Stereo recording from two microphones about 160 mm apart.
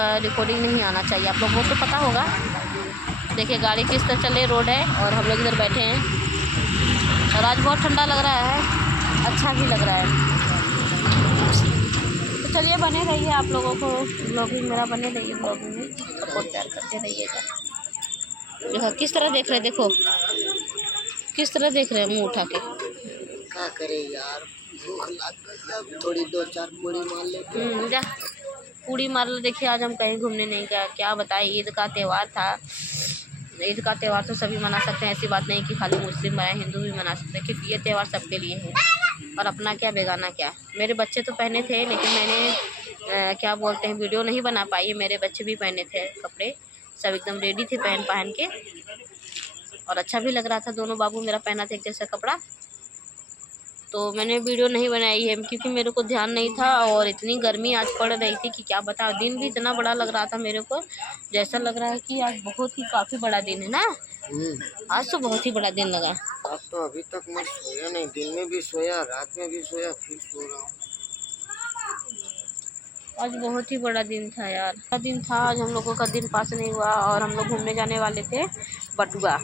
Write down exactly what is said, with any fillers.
Recording नहीं आना चाहिए, आप लोगों को पता होगा। देखिए गाड़ी किस तरह चल रही, रोड है और हम लोग इधर बैठे हैं और आज बहुत ठंडा लग रहा है, अच्छा भी लग रहा है। तो चलिए बने रहिए, आप लोगों को ब्लॉगिंग मेरा बने रहिए, ब्लॉगिंग में सपोर्ट प्यार करते रहिएगा। देखो किस तरह देख रहे हैं, देखो किस तरह देख रहे हैं मुँह उठा के। क्या करे यार, भूख लग गई, थोड़ी दो चार पूड़ी मार लेते जा, पूड़ी मार लो। देखिए आज हम कहीं घूमने नहीं गए, क्या बताएं, ईद का त्यौहार था। ईद का त्यौहार तो सभी मना सकते हैं, ऐसी बात नहीं कि खाली मुस्लिम बनाए, हिंदू भी मना सकते हैं, क्योंकि ये त्यौहार सबके लिए है और अपना क्या बेगाना क्या। मेरे बच्चे तो पहने थे, लेकिन मैंने आ, क्या बोलते हैं वीडियो नहीं बना पाई। मेरे बच्चे भी पहने थे कपड़े, सब एकदम रेडी थे पहन पहन के और अच्छा भी लग रहा था। दोनों बाबू मेरा पहना था एक जैसा कपड़ा, तो मैंने वीडियो नहीं बनाई है क्योंकि मेरे को ध्यान नहीं था और इतनी गर्मी आज पड़ रही थी कि क्या बता। दिन भी इतना बड़ा लग रहा था मेरे को, जैसा लग रहा है कि आज बहुत ही काफ़ी बड़ा दिन है ना। आज तो बहुत ही बड़ा दिन लगा। आज तो अभी तक मैं सोया नहीं, दिन में भी सोया, रात में भी सोया, फिर सो रहा हूँ। आज बहुत ही बड़ा दिन था यार, दिन था आज। हम लोगों का दिन पास नहीं हुआ और हम लोग घूमने जाने वाले थे बटुआ।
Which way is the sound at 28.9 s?
5° left (ahead or behind).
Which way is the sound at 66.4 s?
15° left (ahead or behind).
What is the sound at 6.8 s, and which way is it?
Vehicle, 35° right (ahead or behind).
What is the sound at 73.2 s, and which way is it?
Speech, 10° right (ahead or behind).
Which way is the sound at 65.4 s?
45° right (ahead or behind).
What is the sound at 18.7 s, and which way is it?
Speech, 50° right (ahead or behind).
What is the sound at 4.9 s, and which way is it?
Speech, 15° left (ahead or behind).